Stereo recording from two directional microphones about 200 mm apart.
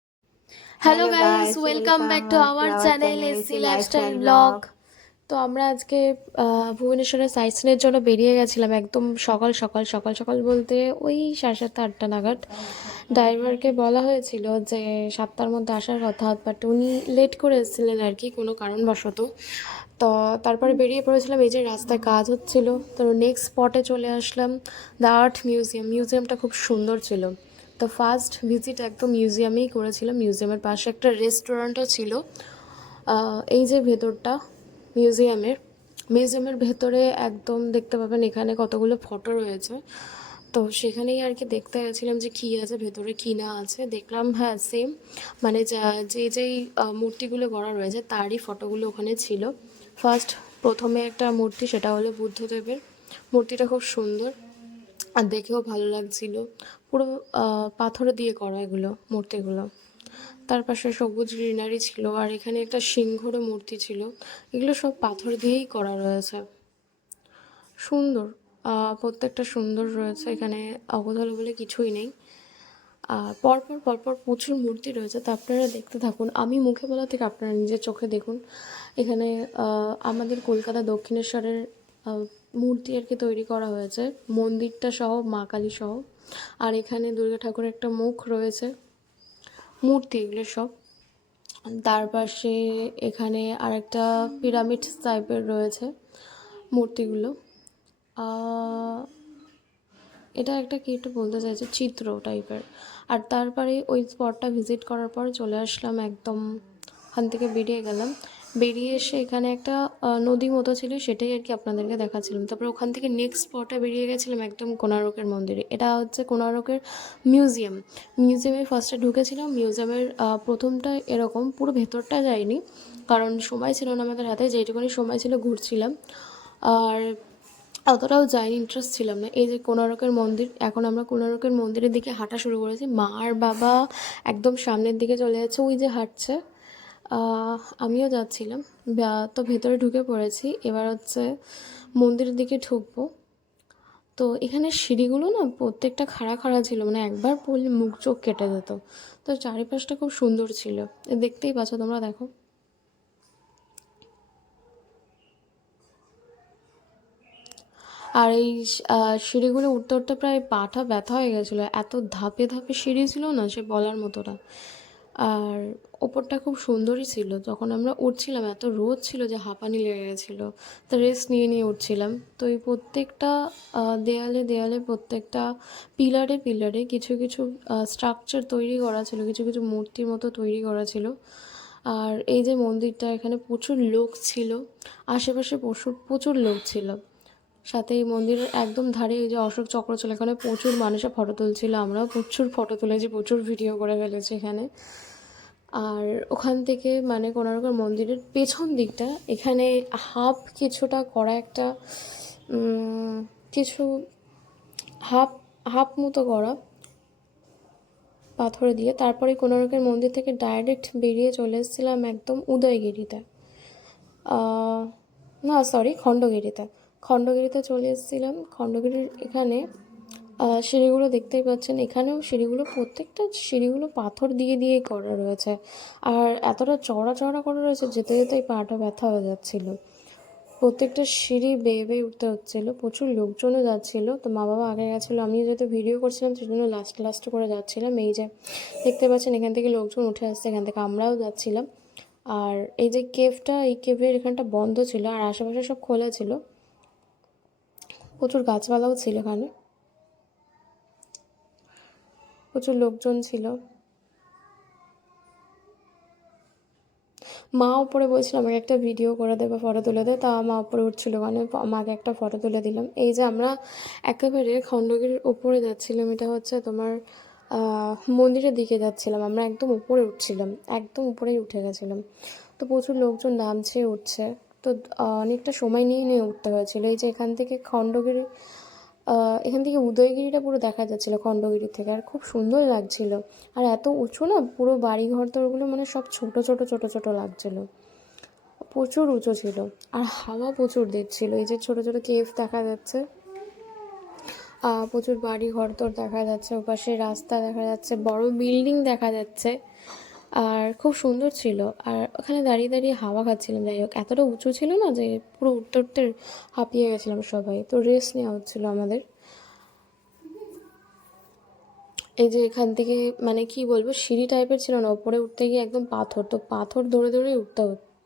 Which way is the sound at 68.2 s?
35° left (ahead or behind).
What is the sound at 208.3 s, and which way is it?
Speech, 25° left (ahead or behind).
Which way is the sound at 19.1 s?
50° left (ahead or behind).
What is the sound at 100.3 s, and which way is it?
A woman's voice, 25° left (ahead or behind).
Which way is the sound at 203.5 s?
25° left (ahead or behind).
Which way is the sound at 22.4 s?
25° left (ahead or behind).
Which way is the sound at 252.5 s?
15° left (ahead or behind).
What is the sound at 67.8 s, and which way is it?
A woman's voice, 25° left (ahead or behind).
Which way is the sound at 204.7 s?
30° left (ahead or behind).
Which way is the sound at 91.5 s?
30° left (ahead or behind).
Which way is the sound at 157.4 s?
20° left (ahead or behind).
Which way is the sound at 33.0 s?
25° left (ahead or behind).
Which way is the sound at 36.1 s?
40° left (ahead or behind).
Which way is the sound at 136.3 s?
25° left (ahead or behind).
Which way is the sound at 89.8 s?
30° left (ahead or behind).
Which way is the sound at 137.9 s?
25° left (ahead or behind).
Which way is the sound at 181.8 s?
25° left (ahead or behind).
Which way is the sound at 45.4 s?
35° left (ahead or behind).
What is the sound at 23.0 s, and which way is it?
A woman's voice, 35° left (ahead or behind).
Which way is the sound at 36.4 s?
25° left (ahead or behind).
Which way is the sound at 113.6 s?
30° left (ahead or behind).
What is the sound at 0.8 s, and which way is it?
Speech, 30° left (ahead or behind).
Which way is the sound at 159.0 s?
25° left (ahead or behind).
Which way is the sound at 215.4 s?
20° left (ahead or behind).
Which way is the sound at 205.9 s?
20° left (ahead or behind).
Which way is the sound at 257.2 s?
20° left (ahead or behind).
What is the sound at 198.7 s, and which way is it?
Speech, 30° left (ahead or behind).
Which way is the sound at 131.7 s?
30° left (ahead or behind).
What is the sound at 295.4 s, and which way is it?
A woman's voice, 15° left (ahead or behind).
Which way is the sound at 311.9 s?
25° left (ahead or behind).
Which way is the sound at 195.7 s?
25° left (ahead or behind).